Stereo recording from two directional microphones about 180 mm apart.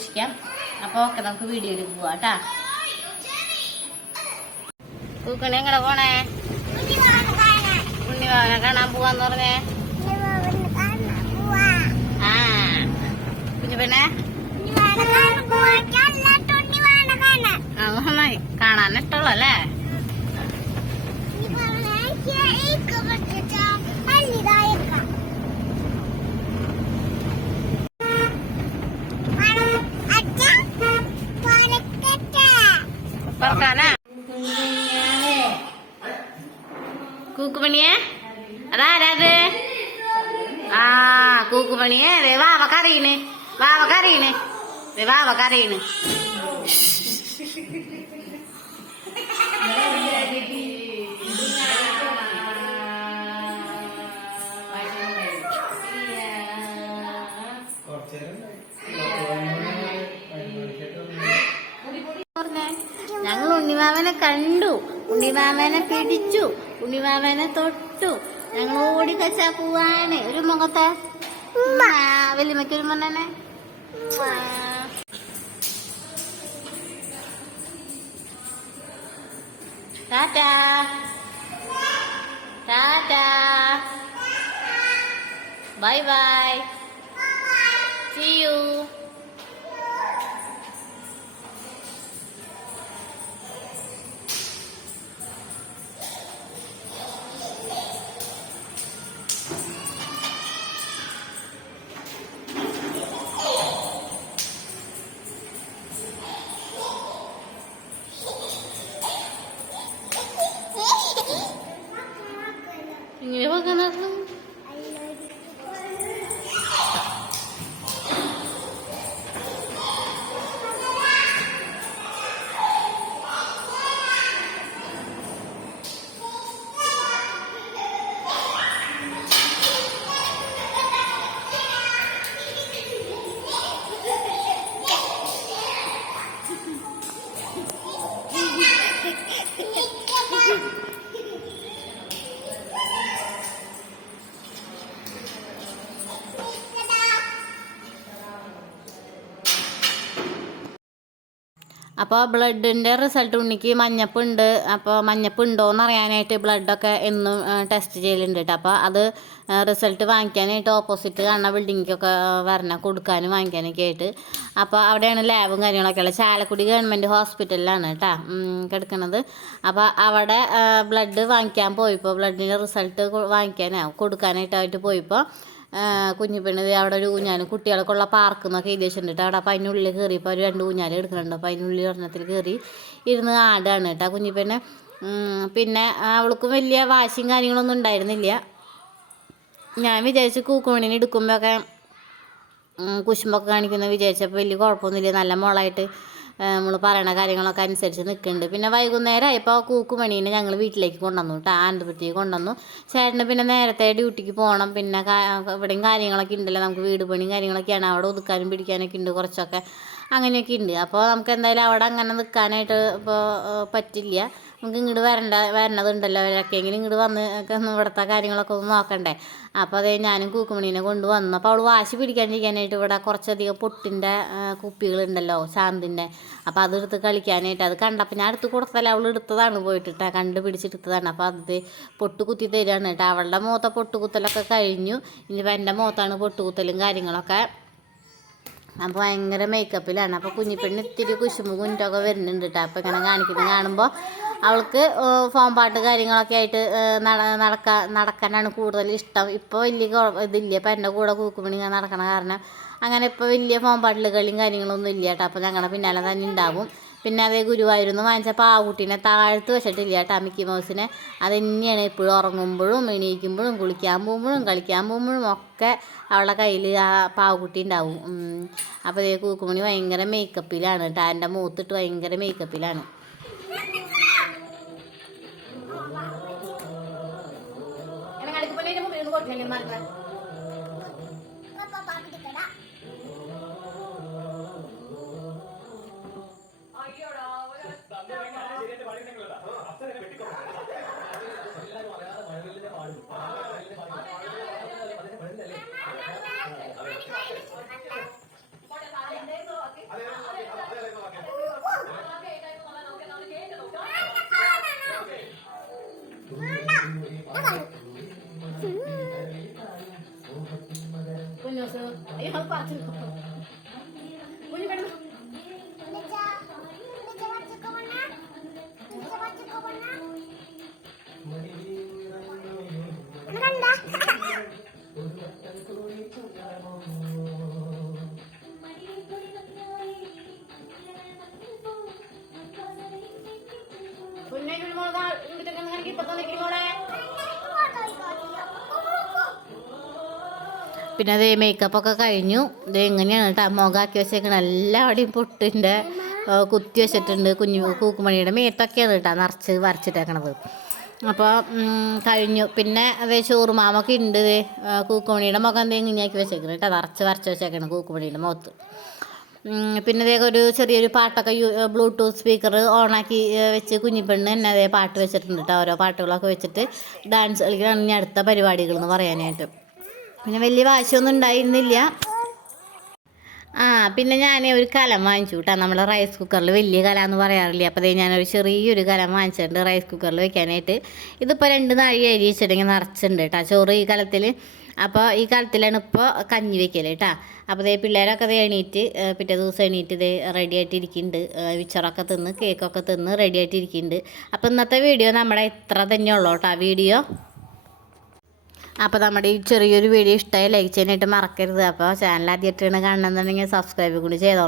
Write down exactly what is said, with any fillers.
അപ്പൊ ഓക്കെ, നമുക്ക് വീഡിയോയിൽ പോവാട്ടാ. കൂക്കണ എങ്ങടെ പോണേ? ഉണ്ണിവാവനെ കാണാൻ പോവാന്ന് പറഞ്ഞേ. ആ കുഞ്ഞു പെണ്ണെ നന്നായി കാണാൻ ഇഷ്ടമുള്ളല്ലേ? കൂക്കുമണിയെ അതാരാത്? ആ കൂക്കുമണിയെ വാവ കറിയണ്, വാവ കറിയണ്, വാവ കറിയണ്. ഞങ്ങൾ ഉണ്ണിമാമനെ കണ്ടു, ഉണ്ണിമാമനെ പിടിച്ചു, ഉണ്ണിമാമനെ തൊട്ടു. ഞങ്ങൾ ഓടിക്കച്ചാ പോവാണ്. ഒരു മുഖത്തെ വലിയമ്മയ്ക്കൊരു മണ്ണനെ Tata tata bye bye see you. Ini apa kan aku? അപ്പോൾ ബ്ലഡിൻ്റെ റിസൾട്ട് ഉണ്ണിക്ക് മഞ്ഞപ്പുണ്ട്. അപ്പോൾ മഞ്ഞപ്പുണ്ടോയെന്ന് അറിയാനായിട്ട് ബ്ലഡൊക്കെ എന്നും ടെസ്റ്റ് ചെയ്യലുണ്ട് കേട്ടോ. അപ്പോൾ അത് റിസൾട്ട് വാങ്ങിക്കാനായിട്ട് ഓപ്പോസിറ്റ് കാണുന്ന ബിൽഡിങ്ങിക്കൊക്കെ വരണം, കൊടുക്കാനും വാങ്ങിക്കാനൊക്കെ ആയിട്ട്. അപ്പോൾ അവിടെയാണ് ലാബും കാര്യങ്ങളൊക്കെ ഉള്ളത്. ചാലക്കുടി ഗവൺമെൻറ് ഹോസ്പിറ്റലിലാണ് കേട്ടോ കിടക്കുന്നത്. അപ്പോൾ അവിടെ ബ്ലഡ് വാങ്ങിക്കാൻ പോയപ്പോൾ, ബ്ലഡിൻ്റെ റിസൾട്ട് വാങ്ങിക്കാനോ കൊടുക്കാനായിട്ടായിട്ട് പോയപ്പോൾ കുഞ്ഞിപ്പെണ്ണത് അവിടെ ഒരു ഊഞ്ഞാലും കുട്ടികൾക്കുള്ള പാർക്ക് എന്നൊക്കെ എഴുതി വെച്ചിട്ടുണ്ട്. അവിടെ അപ്പോൾ അതിനുള്ളിൽ കയറിയപ്പോൾ ഒരു രണ്ട് ഊഞ്ഞാൽ എടുക്കുന്നുണ്ട്. അപ്പോൾ അതിനുള്ളിൽ ഒരെണ്ണത്തിൽ കയറി ഇരുന്ന് ആടാണ് കേട്ടോ കുഞ്ഞിപ്പെണ്ണ്. പിന്നെ അവൾക്കും വലിയ വാശിയും കാര്യങ്ങളൊന്നും ഉണ്ടായിരുന്നില്ല. ഞാൻ വിചാരിച്ചു കൂക്കുമണിനെ എടുക്കുമ്പോഴൊക്കെ കുശുമ്പൊക്കെ കാണിക്കുന്നത് വിചാരിച്ചപ്പോൾ വലിയ കുഴപ്പമൊന്നുമില്ല, നല്ല മോളായിട്ട് നമ്മൾ പറയണ കാര്യങ്ങളൊക്കെ അനുസരിച്ച് നിൽക്കുന്നുണ്ട്. പിന്നെ വൈകുന്നേരം ആയപ്പോൾ കൂക്കുമണീനെ ഞങ്ങൾ വീട്ടിലേക്ക് കൊണ്ടുവന്നു കേട്ടോ, ആനന്ദപുരത്തേക്ക് കൊണ്ടുവന്നു. ചേട്ടന് പിന്നെ നേരത്തെ ഡ്യൂട്ടിക്ക് പോകണം. പിന്നെ ഇവിടെയും കാര്യങ്ങളൊക്കെ ഉണ്ടല്ലോ, നമുക്ക് വീട് പണിയും കാര്യങ്ങളൊക്കെയാണ്, അവിടെ ഒതുക്കാനും പിടിക്കാനൊക്കെ ഉണ്ട് കുറച്ചൊക്കെ, അങ്ങനെയൊക്കെ ഉണ്ട്. അപ്പോൾ നമുക്ക് എന്തായാലും അവിടെ അങ്ങനെ നിൽക്കാനായിട്ട് ഇപ്പോൾ പറ്റില്ല. നമുക്ക് ഇങ്ങോട്ട് വരണ്ട വരണതുണ്ടല്ലോ അവരൊക്കെയെങ്കിലും ഇങ്ങോട്ട് വന്ന് ഒക്കെ ഒന്ന് ഇവിടുത്തെ കാര്യങ്ങളൊക്കെ ഒന്ന് നോക്കണ്ടേ. അപ്പോൾ അതേ ഞാനും കൂക്കുമണീനെ കൊണ്ടുവന്നു. അപ്പോൾ അവൾ വാശി പിടിക്കാണ്ടിരിക്കാനായിട്ട് ഇവിടെ കുറച്ചധികം പൊട്ടിൻ്റെ കുപ്പികളുണ്ടല്ലോ ശാന്തിൻ്റെ, അപ്പോൾ അതെടുത്ത് കളിക്കാനായിട്ട് അത് കണ്ടപ്പോൾ ഞാൻ എടുത്ത് കൊടുത്തല്ല, അവൾ എടുത്തതാണ് പോയിട്ടിട്ട് കണ്ടുപിടിച്ചെടുത്തതാണ്. അപ്പോൾ അത് പൊട്ട് കുത്തി തരികയാണ് കേട്ടോ. അവളുടെ മുഖത്തെ പൊട്ടുകുത്തലൊക്കെ കഴിഞ്ഞു, ഇനിയിപ്പോൾ എൻ്റെ മുഖത്താണ് പൊട്ടുകുത്തലും കാര്യങ്ങളൊക്കെ. അപ്പോൾ ഭയങ്കര മേക്കപ്പിലാണ്. അപ്പോൾ കുഞ്ഞിപ്പെണ്ണ് ഇത്തിരി കുശുമ്പ് കുഞ്ഞൊക്കെ വരുന്നുണ്ട് കേട്ടോ. അപ്പോൾ ഇങ്ങനെ കാണിക്കുന്നത് കാണുമ്പോൾ അവൾക്ക് ഫോം പാട്ട് കാര്യങ്ങളൊക്കെ ആയിട്ട് നട നടക്കാൻ നടക്കാനാണ് കൂടുതൽ ഇഷ്ടം. ഇപ്പോൾ വലിയ ഇതില്ല, അപ്പോൾ എൻ്റെ കൂടെ കൂക്കുമണി ഇങ്ങനെ നടക്കണ കാരണം അങ്ങനെ ഇപ്പോൾ വലിയ ഫോം പാട്ടിൽ കളിയും കാര്യങ്ങളൊന്നും ഇല്ല കേട്ടോ. അപ്പോൾ ഞങ്ങളുടെ പിന്നാലെ തന്നെ ഉണ്ടാവും. പിന്നെ അതേ ഗുരുവായൂരിന്ന് വാങ്ങിച്ചപ്പോൾ ആ കുട്ടീനെ താഴ്ത്ത് വെച്ചിട്ടില്ല കേട്ടോ മിക്കി മൗസിനെ. അത് തന്നെയാണ് എപ്പോഴും ഉറങ്ങുമ്പോഴും എണീക്കുമ്പോഴും കുളിക്കാൻ പോകുമ്പോഴും കളിക്കാൻ പോകുമ്പോഴും ഒക്കെ അവളുടെ കയ്യിൽ ആ പാവക്കുട്ടി ഉണ്ടാവും. അപ്പോൾ അതേ കൂക്കുമണി ഭയങ്കര മേക്കപ്പിലാണ് കേട്ടോ, എൻ്റെ മൂത്തിട്ട് ഭയങ്കര മേക്കപ്പിലാണ്. പിന്നെ അത് മേക്കപ്പൊക്കെ കഴിഞ്ഞു. ഇത് എങ്ങനെയാണ് കേട്ടോ മുഖമാക്കി വെച്ചേക്കണം, എല്ലാവരുടെയും പൊട്ടിൻ്റെ കുത്തി വെച്ചിട്ടുണ്ട്. കുഞ്ഞു കൂക്കുമണിയുടെ മേത്തൊക്കെയാണ് കേട്ടോ നിറച്ച് വരച്ചിട്ടേക്കണത്. അപ്പോൾ കഴിഞ്ഞു. പിന്നെ അതേ ചോറുമാമൊക്കെ ഉണ്ട്. കൂക്കുമണിയുടെ മുഖം എന്തെങ്കിലും ഇങ്ങനെയാക്കി വെച്ചേക്കണം കേട്ടോ, നിറച്ച് വരച്ച് വെച്ചേക്കണം കൂക്കുമണിയുടെ മുഖത്ത്. പിന്നെ അതേ ഒരു ചെറിയൊരു പാട്ടൊക്കെ യു ബ്ലൂടൂത്ത് സ്പീക്കർ ഓണാക്കി വെച്ച് കുഞ്ഞിപ്പെണ്ണ് തന്നെ അതേ പാട്ട് വെച്ചിട്ടുണ്ട് കേട്ടോ. ഓരോ പാട്ടുകളൊക്കെ വെച്ചിട്ട് ഡാൻസ് കളിക്കുകയാണ് ഇനി അടുത്ത പരിപാടികൾ എന്ന് പറയാനായിട്ട്. പിന്നെ വലിയ വാശിയൊന്നും ഉണ്ടായിരുന്നില്ല. ആ പിന്നെ ഞാൻ ഒരു കലം വാങ്ങിച്ചു കേട്ടോ, നമ്മുടെ റൈസ് കുക്കറിൽ വലിയ കല എന്ന് പറയാറില്ല. അപ്പോൾ അതേ ഞാനൊരു ചെറിയൊരു കലം വാങ്ങിച്ചിട്ടുണ്ട് റൈസ് കുക്കറിൽ വെക്കാനായിട്ട്. ഇതിപ്പോൾ രണ്ട് നാഴി അരി വെച്ചിട്ടുണ്ടെങ്കിൽ നിറച്ചിട്ടുണ്ട് കേട്ടോ ചോറ് ഈ കലത്തിൽ. അപ്പോൾ ഈ കാലത്തിലാണ് ഇപ്പോൾ കഞ്ഞി വെക്കൽ കേട്ടോ. അപ്പോൾ ദേ പിള്ളേരൊക്കെ ദേ എണീറ്റ് പിറ്റേ ദിവസം എണീറ്റ് ദേ റെഡി ആയിട്ടിരിക്കുന്നുണ്ട്. വിച്ചറൊക്കെ തിന്ന് കേക്കൊക്കെ തിന്ന് റെഡി ആയിട്ടിരിക്കുന്നുണ്ട്. അപ്പോൾ ഇന്നത്തെ വീഡിയോ നമ്മുടെ ഇത്ര തന്നെ ഉള്ളൂ കേട്ടോ വീഡിയോ. അപ്പോൾ നമ്മുടെ ഈ ചെറിയൊരു വീഡിയോ ഇഷ്ടമായി ലൈക്ക് ചെയ്യാനായിട്ട് മറക്കരുത്. അപ്പോൾ ചാനൽ ആദ്യമായിട്ടാണ് കാണണമെന്നുണ്ടെങ്കിൽ സബ്സ്ക്രൈബ് കൂടി ചെയ്തോളൂ.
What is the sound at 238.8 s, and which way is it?
A child's voice, 25° right (ahead or behind).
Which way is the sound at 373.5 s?
45° right (ahead or behind).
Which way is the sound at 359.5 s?
30° right (ahead or behind).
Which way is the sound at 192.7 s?
25° right (ahead or behind).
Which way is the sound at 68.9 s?
15° right (ahead or behind).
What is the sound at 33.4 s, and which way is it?
Vehicle, 10° left (ahead or behind).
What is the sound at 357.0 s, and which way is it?
A woman's voice, 30° right (ahead or behind).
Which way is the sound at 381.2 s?
55° right (ahead or behind).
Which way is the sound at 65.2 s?
10° right (ahead or behind).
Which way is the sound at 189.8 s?
40° right (ahead or behind).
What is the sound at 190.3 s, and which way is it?
Speech, 35° right (ahead or behind).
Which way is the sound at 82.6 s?
15° right (ahead or behind).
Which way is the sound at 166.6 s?
35° right (ahead or behind).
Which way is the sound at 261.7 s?
30° right (ahead or behind).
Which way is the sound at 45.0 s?
15° left (ahead or behind).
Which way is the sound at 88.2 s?
15° right (ahead or behind).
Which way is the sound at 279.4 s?
10° right (ahead or behind).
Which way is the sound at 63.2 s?
10° right (ahead or behind).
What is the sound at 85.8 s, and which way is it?
Speech, 15° right (ahead or behind).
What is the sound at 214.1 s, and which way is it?
Speech, 30° right (ahead or behind).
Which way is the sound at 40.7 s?
15° left (ahead or behind).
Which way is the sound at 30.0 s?
15° left (ahead or behind).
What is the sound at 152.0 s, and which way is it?
A woman's voice, 35° right (ahead or behind).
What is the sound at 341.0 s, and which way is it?
Speech, 55° right (ahead or behind).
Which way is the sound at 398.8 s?
55° right (ahead or behind).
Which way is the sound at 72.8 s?
15° right (ahead or behind).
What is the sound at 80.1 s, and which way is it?
Speech, 15° right (ahead or behind).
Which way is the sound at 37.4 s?
5° left (ahead or behind).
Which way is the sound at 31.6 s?
35° left (ahead or behind).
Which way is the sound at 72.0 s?
35° right (ahead or behind).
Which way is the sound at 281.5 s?
20° left (ahead or behind).